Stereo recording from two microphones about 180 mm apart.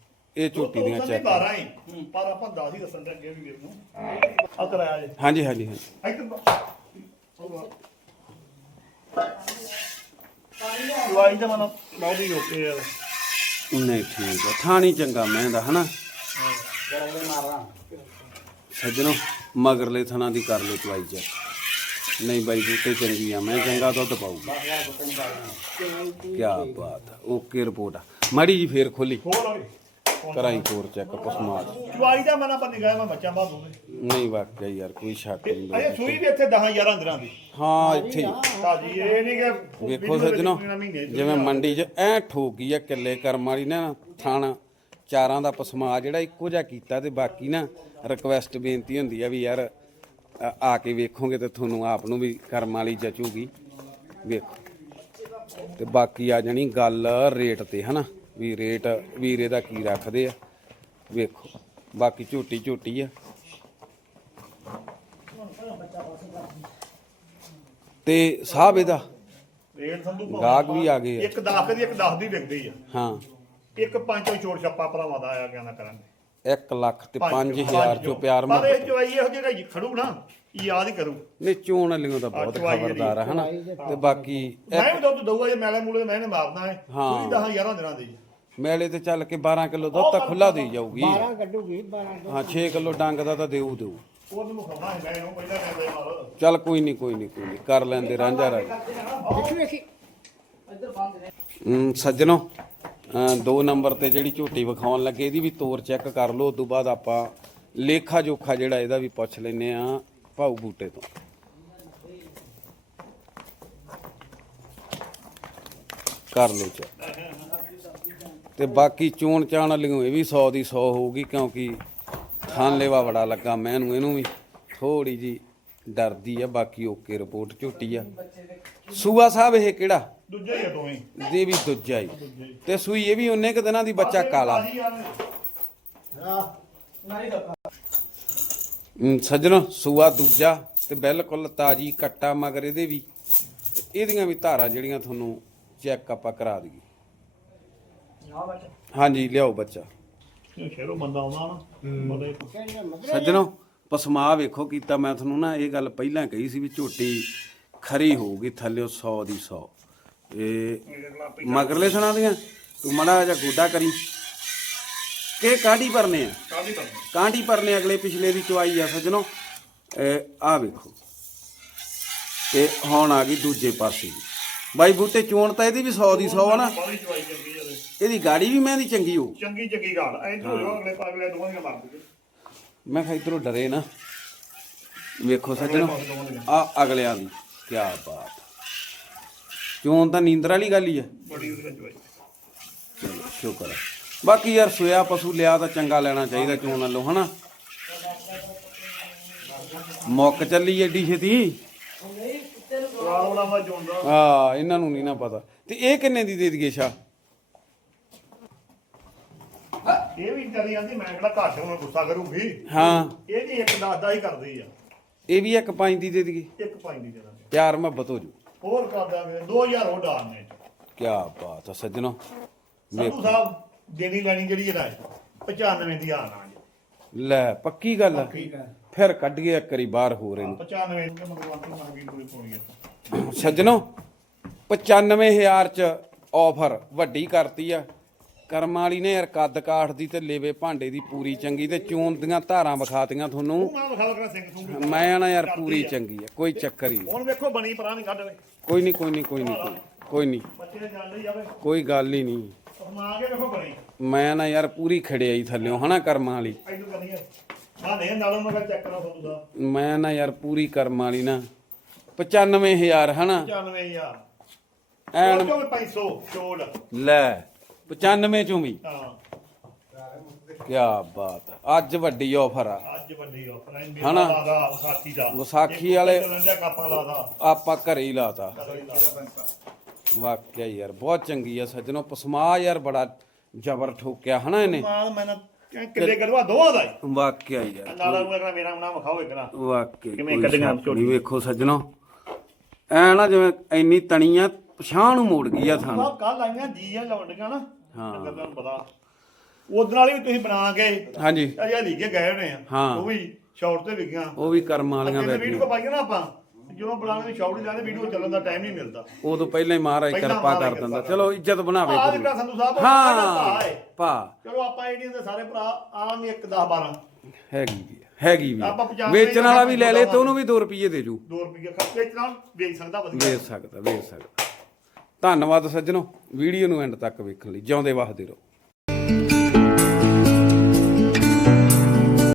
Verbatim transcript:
ਇਹ ਝੋਟੀ ਦੀਆਂ ਚੈੱਕ ਬਾਰਾਂ ਹੀ ਪਰ ਆਪਾਂ ਦਸ ਹੀ ਦੱਸਣ ਦੇ ਅੱਗੇ ਵੀ ਵੀਰ ਨੂੰ ਆ ਕਰਾਇਆ ਜੀ। ਹਾਂਜੀ ਹਾਂਜੀ ਹਾਂਜੀ ਦਵਾਈ ਦਾ ਮਨ ਬਾਉਦੀ ਓਕੇ ਯਾਰ ਨਹੀਂ ਠੀਕ ਆ ਥਾਣੀ ਚੰਗਾ ਮਹਿੰਦਾ ਹਨਾ ਸੱਜਣੋ ਮਗਰਲੇ ਥਣਾ ਦੀ ਕਰ ਲਓ ਦਵਾਈ ਚ ਨਹੀਂ ਬਾਈ ਬੂਟੇ ਚੰਗੀ ਆ ਮੈਂ ਚੰਗਾ ਦੁੱਧ ਪਾਊਗਾ ਕੀ ਬਾਤ ਓਕੇ ਰਿਪੋਰਟ ਆ ਮਾੜੀ ਜੀ ਫੇਰ ਖੋਲੀ ਕਰਾਈ ਕੋਰ ਚੈੱਕ ਪਸਮਾਰ ਚਵਾਈ ਦਾ ਮਨਾ ਬੰਨੀ ਗਿਆ ਮੈਂ ਬੱਚਾ ਬਾਦ ਹੋਵੇ ਨਹੀਂ ਵਾਕਿਆ ਯਾਰ ਕੋਈ ਸ਼ੱਕ ਨਹੀਂ ਇਹ ਸੂਈ ਵੀ ਇੱਥੇ ਦਸ ਗਿਆਰਾਂ ਦਿਨਾਂ ਦੀ ਹਾਂ ਇੱਥੇ ਤਾਜੀ ਇਹ ਨਹੀਂ ਕਿ ਵੇਖੋ ਸੱਜਣੋ ਜਿਵੇਂ ਮੰਡੀ 'ਚ ਐ ਠੋਕੀ ਆ ਕਿੱਲੇ ਕਰਮ ਵਾਲੀ ਨਾ ਥਾਣਾ ਚਾਰਾਂ ਦਾ ਪਸਮਾ ਜਿਹੜਾ ਇੱਕੋ ਜਿਹਾ ਕੀਤਾ ਤੇ ਬਾਕੀ ਨਾ ਰਿਕਵੈਸਟ ਬੇਨਤੀ ਹੁੰਦੀ ਆ ਵੀ ਯਾਰ ਆ ਕੇ ਵੇਖੋਗੇ ਤੇ ਤੁਹਾਨੂੰ ਆਪ ਨੂੰ ਵੀ ਕਰਮ ਵਾਲੀ ਜਚੂਗੀ ਵੇਖੋ ਤੇ ਬਾਕੀ ਆ ਜਾਣੀ ਗੱਲ ਰੇਟ ਤੇ ਹਨਾ ਵੀ ਰੇਟ ਵੀਰੇ ਦਾ ਕੀ ਰੱਖਦੇ ਆ ਵੇਖੋ ਬਾਕੀ ਝੋਟੀ ਝੋਟੀ ਆ ਤੇ ਸਾਹਿਬ ਇਹਦਾ ਰੇਟ ਸੰਧੂ ਗਾਹਕ ਵੀ ਆ ਗਏ ਇੱਕ ਦਸ ਦੀ ਇੱਕ ਦਸ ਦੀ ਵਿਕਦੀ ਆ ਹਾਂ ਇੱਕ ਪੰਜ ਤੋਂ ਛੋੜ ਛੱਪਾ ਭਰਾਵਾਂ ਦਾ ਆਇਆ ਕਿਆ ਨਾ ਕਰਾਂਗੇ ਇੱਕ ਲੱਖ ਤੇ ਪੰਜ ਹਜ਼ਾਰ ਚੋਂ ਪਿਆਰ ਪਰ ਇਹ ਚਵਾਈ ਇਹੋ ਜਿਹੜਾ ਖੜੂ ਨਾ ਯਾਦ ਹੀ ਕਰੂ ਨਹੀਂ ਚੋਣ ਵਾਲਿਓ ਤਾਂ ਬਹੁਤ ਖਬਰਦਾਰ ਆ ਹਨਾ ਤੇ ਬਾਕੀ ਮੈਂ ਵੀ ਦੁੱਧ ਦਊਗਾ ਜੇ ਮੈਲੇ ਮੂਲੇ ਮੈਂ ਮਾਰਨਾ ਹੈ ਪੂਰੀ ਦਸ ਗਿਆਰਾਂ ਦਿਨਾਂ ਦੀ ਮੇਲੇ ਤੇ ਚੱਲ ਕੇ ਬਾਰਾਂ ਕਿਲੋ ਦੁੱਧ ਤਾਂ ਖੁੱਲਾ ਦੇ ਜਾਊਗੀ ਬਾਰਾਂ ਕੱਢੂਗੀ ਬਾਰਾਂ ਹਾਂ ਛੇ ਕਿਲੋ ਡੰਗ ਦਾ ਤਾਂ ਦੇਊ ਦੇਊ ਉਹਨੂੰ ਮੁਖਾਉਣਾ ਹੈ ਮੈਂ ਇਹਨੂੰ ਪਹਿਲਾਂ ਕਹਿੰਦਾ ਮਾਰ ਚੱਲ ਕੋਈ ਨਹੀਂ ਕੋਈ ਨਹੀਂ ਕੋਈ ਨਹੀਂ ਕਰ ਲੈਂਦੇ ਰਾਂਝਾ ਰਾਜ ਦੇਖੀ ਵੇਖੀ ਇੱਧਰ ਬੰਦ ਨੇ ਸੱਜਣੋ ਦੋ ਨੰਬਰ ਤੇ ਜਿਹੜੀ ਝੋਟੀ ਵਿਖਾਉਣ ਲੱਗੇ ਇਹਦੀ ਵੀ ਤੋਰ ਚੈੱਕ ਕਰ ਲਓ ਉਸ ਤੋਂ ਬਾਅਦ ਆਪਾਂ ਲੇਖਾ ਜੋਖਾ ਜਿਹੜਾ ਇਹਦਾ ਵੀ ਪੁੱਛ ਲੈਨੇ ਆ ਭਾਊ ਬੂਟੇ ਤੋਂ ਕਰ ਲਓ ਚੈੱਕ ਤੇ ਬਾਕੀ ਚੋਣ ਚਾਣ ਵਾਲੀਆਂ ਇਹ ਵੀ ਸੌ ਦੀ ਸੌ ਹੋਊਗੀ ਕਿਉਂਕਿ ਥਾਨ ਲੇਵਾ ਬੜਾ ਲੱਗਾ ਮੈਨੂੰ ਇਹਨੂੰ ਵੀ ਥੋੜੀ ਜੀ ਡਰਦੀ ਆ ਬਾਕੀ ਓਕੇ ਰਿਪੋਰਟ ਝੋਟੀ ਆ ਸੂਆ ਸਾਹਿਬ ਇਹ ਕਿਹੜਾ ਦੂਜਾ ਹੀ ਆ ਦੋਵੇਂ ਦੇ ਵੀ ਦੂਜਾ ਹੀ ਤੇ ਸੂਈ ਇਹ ਵੀ ਉਹਨੇ ਕਿ ਦਿਨਾਂ ਦੀ ਬੱਚਾ ਕਾਲਾ ਸੱਜਣੋ ਸੂਆ ਦੂਜਾ ਤੇ ਬਿਲਕੁਲ ਤਾਜੀ ਕੱਟਾ ਮਗਰ ਇਹਦੇ ਵੀ ਇਹਦੀਆਂ ਵੀ ਧਾਰਾਂ ਜਿਹੜੀਆਂ ਤੁਹਾਨੂੰ ਚੈੱਕ ਆਪਾਂ ਕਰਾ ਦਈਏ ਹਾਂਜੀ ਲਿਆਓ ਬੱਚਾ ਸ਼ੇਰੋ ਬੰਦਾ ਆਉਂਦਾ ਨਾ ਸੱਜਣੋ ਪਸਮਾ ਵੇਖੋ ਕੀਤਾ ਮੈਂ ਤੁਹਾਨੂੰ ਨਾ ਇਹ ਗੱਲ ਪਹਿਲਾਂ ਕਹੀ ਸੀ ਵੀ ਝੋਟੀ ਖਰੀ ਹੋਊਗੀ ਥੱਲੇ ਸੌ ਦੀ ਸੌ ਇਹ ਮਗਰਲੇ ਸੁਣਾ ਦੀਆਂ ਤੂੰ ਮੜਾ ਜਿਹਾ ਗੋਡਾ ਕਰੀ ਕਿ ਕਾਢੀ ਭਰਨੇ ਆ ਕਾਢੀ ਭਰਨੇ ਅਗਲੇ ਪਿਛਲੇ ਦੀ ਚਵਾਈ ਆ ਸੱਜਣੋ ਆ ਵੇਖੋ ਤੇ ਹੁਣ ਆ ਗਈ ਦੂਜੇ ਪਾਸੇ ਬਾਈ ਬੂਟੇ ਚੋਣ ਤਾਂ ਇਹਦੀ ਵੀ ਸੌ ਦੀ ਸੌ ਆ ਨਾ ਇਹਦੀ ਗਾੜੀ ਵੀ ਮੈਂ ਦੀ ਚੰਗੀ ਹੋ ਚੰਗੀ ਚੰਗੀ ਗੱਲ ਐ ਅਗਲੇ ਅਗਲੇ ਦੋਵਾਂ ਦੀਆਂ ਮਾਰ ਦੇ मैं किहा इधरों डरे ना। वेखो सज्जनों आ अगलियां दी क्या बात, चोन तां नींदर वाली गल ही है। चलो शुक्र है। बाकी यार सोया पशु लिया तो चंगा लेना चाहिए चोन वालों है ना। मुक चली एडी छेती हाँ, इन्हां नूं नहीं ना पता। ते इह किन्ने दी दे दईए शाह? ये भी चली आंदी मैं किहड़ा घट हुण गुस्सा करूंगी। हाँ ये भी एक दस दा ही करदी आ। ये भी एक पांच दी दे दईए? एक पांच दी दे दांगे। प्यार मुहब्बत हो जू होर कर दांगे। दो हज़ार हो डालने। क्या बात है सज्जनों। संधू साहब देनी लैनी जिहड़ी है पचानवे दी आना ले पक्की गल है। फिर कढ़ गए एक करी बाहर हो रहे पचानवे सज्जनों। पचानवे हज़ार च ऑफर वड्डी करती आ करम वाली ने यार। कद काठ दी ते लेवे भांडे दी पूरी चंगी ते चोन दियां धारां विखातियां थोनू मैं ना यार पूरी चंगी है। कोई चक्कर ही नहीं। कोई नहीं कोई नहीं कोई नहीं कोई नहीं कोई गल ही नहीं। मैं ना यार पूरी खड़ियाई थल्लियों है ना करम वाली। मैं ना यार पूरी करम वाली ना पचानवे हज़ार है ना। लै पचानवे चों भी क्या बात है। अज वड्डी ऑफर आ है ना। विसाखी वाले आपां घरे ही लाता। वाकई यार बहुत चंगी है सज्जनों। पसमा यार बड़ा जबर ठोकिया है ना इन्हें। वाकई यार वेखो सज्जनों ऐ ना जिवें इन्नी तनी आ पछाण मोड़ गई है थाने। कल आईयां जी लौंडियां ना। हां तुहानूं पता उधर वाली भी तुसीं बना के हां जी अजे हली के गए होने आ। वो भी शॉर्ट ते विखियां वो भी करम वालियां वे वीडियो पाईयां ना आपां ਜਦੋਂ ਬੁਲਾਣੇ ਦੀ ਸ਼ਾਟ ਜਾਂਦੇ ਵੀਡੀਓ ਚੱਲਣ ਦਾ ਟਾਈਮ ਨਹੀਂ ਮਿਲਦਾ। ਉਦੋਂ ਪਹਿਲਾਂ ਹੀ ਮਹਾਰਾਜ ਕਿਰਪਾ ਕਰ ਦਿੰਦਾ। ਚਲੋ ਇੱਜ਼ਤ ਬਣਾਵੇ ਸੰਧੂ ਸਾਹਿਬ। ਹਾਂ ਭਾ ਚਲੋ ਆਪਾਂ ਇੰਡੀਅਨ ਦੇ ਸਾਰੇ ਭਰਾ ਆਮ ਇੱਕ ਦਸ ਬਾਰਾਂ ਹੈਗੀ ਹੈਗੀ ਵੀ ਵੇਚਣ ਵਾਲਾ ਵੀ ਲੈ ਲੇ ਤੇ ਉਹਨੂੰ ਵੀ ਦੋ ਰੁਪਏ ਦੇ ਜੂ। ਦੋ ਰੁਪਏ ਖਰਚ ਵੇਚਣਾ ਵੇਚ ਸਕਦਾ ਵਧੀਆ ਵੇਚ ਸਕਦਾ ਵੇਚ ਸਕਦਾ। ਧੰਨਵਾਦ ਸੱਜਣੋ ਵੀਡੀਓ ਨੂੰ ਐਂਡ ਤੱਕ ਵੇਖਣ ਲਈ। ਜਿਉਂਦੇ ਵਸਦੇ ਰਹੋ।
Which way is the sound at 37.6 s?
Centre (ahead or behind).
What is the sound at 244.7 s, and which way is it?
A man's voice, 5° right (ahead or behind).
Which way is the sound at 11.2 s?
10° left (ahead or behind).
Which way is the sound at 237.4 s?
Centre (ahead or behind).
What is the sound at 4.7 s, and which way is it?
A man's voice, 5° left (ahead or behind).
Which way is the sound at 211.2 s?
15° right (ahead or behind).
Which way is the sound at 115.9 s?
Centre (ahead or behind).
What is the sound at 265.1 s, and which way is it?
A man's voice, centre (ahead or behind).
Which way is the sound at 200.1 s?
Centre (ahead or behind).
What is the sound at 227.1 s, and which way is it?
A man's voice, 5° right (ahead or behind).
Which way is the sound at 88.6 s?
5° right (ahead or behind).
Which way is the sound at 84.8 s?
25° right (ahead or behind).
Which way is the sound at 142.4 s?
Centre (ahead or behind).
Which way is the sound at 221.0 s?
Centre (ahead or behind).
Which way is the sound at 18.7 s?
Centre (ahead or behind).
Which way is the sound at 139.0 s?
5° right (ahead or behind).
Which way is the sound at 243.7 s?
65° right (ahead or behind).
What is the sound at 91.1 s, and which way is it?
Speech, 45° right (ahead or behind).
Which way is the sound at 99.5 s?
55° right (ahead or behind).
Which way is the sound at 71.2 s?
10° right (ahead or behind).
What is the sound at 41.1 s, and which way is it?
A man's voice, centre (ahead or behind).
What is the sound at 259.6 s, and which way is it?
A man's voice, 5° right (ahead or behind).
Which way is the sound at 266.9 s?
5° left (ahead or behind).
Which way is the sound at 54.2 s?
5° right (ahead or behind).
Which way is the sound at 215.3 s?
5° right (ahead or behind).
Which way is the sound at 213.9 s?
15° right (ahead or behind).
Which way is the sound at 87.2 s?
25° right (ahead or behind).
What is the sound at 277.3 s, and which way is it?
Speech, centre (ahead or behind).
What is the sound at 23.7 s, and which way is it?
A man's voice, centre (ahead or behind).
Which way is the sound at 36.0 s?
45° right (ahead or behind).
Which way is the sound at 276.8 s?
25° right (ahead or behind).